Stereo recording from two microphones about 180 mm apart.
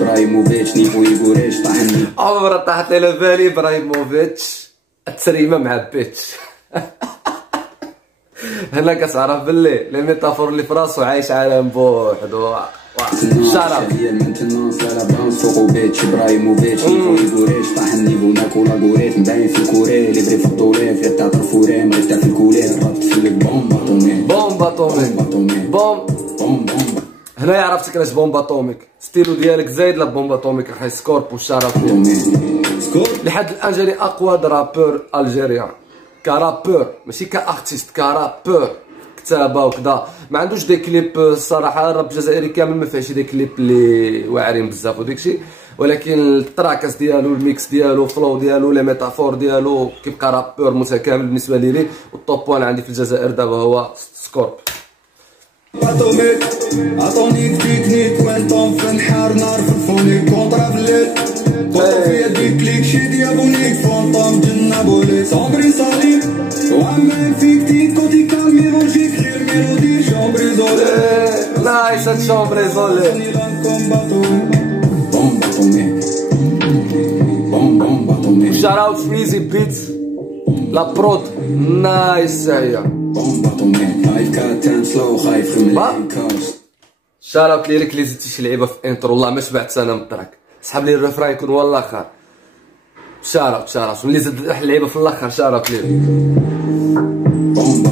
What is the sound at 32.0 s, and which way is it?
Music, 65° left (ahead or behind).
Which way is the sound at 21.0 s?
65° left (ahead or behind).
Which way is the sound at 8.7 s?
10° right (ahead or behind).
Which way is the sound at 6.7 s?
15° right (ahead or behind).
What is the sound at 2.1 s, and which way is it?
A man's voice, 10° right (ahead or behind).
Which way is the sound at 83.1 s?
60° left (ahead or behind).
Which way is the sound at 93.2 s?
15° right (ahead or behind).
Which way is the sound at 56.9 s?
60° left (ahead or behind).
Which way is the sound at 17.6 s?
60° left (ahead or behind).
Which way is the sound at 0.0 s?
60° left (ahead or behind).